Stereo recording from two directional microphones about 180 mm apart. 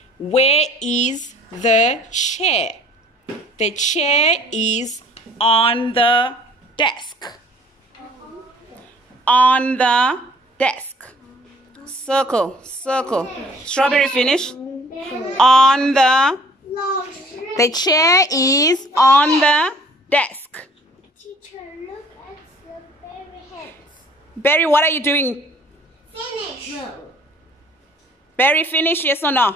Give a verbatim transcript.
Where is the chair? The chair is on the desk. On the desk. Circle, circle. Strawberry finish. On the, the chair is on the desk. Teacher, look at the berry hands. Berry, what are you doing? Finish. No. Berry, finish, yes or no?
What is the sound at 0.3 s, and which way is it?
Speech, 35° left (ahead or behind).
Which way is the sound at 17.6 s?
20° left (ahead or behind).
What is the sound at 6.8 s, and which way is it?
A woman's voice, 25° left (ahead or behind).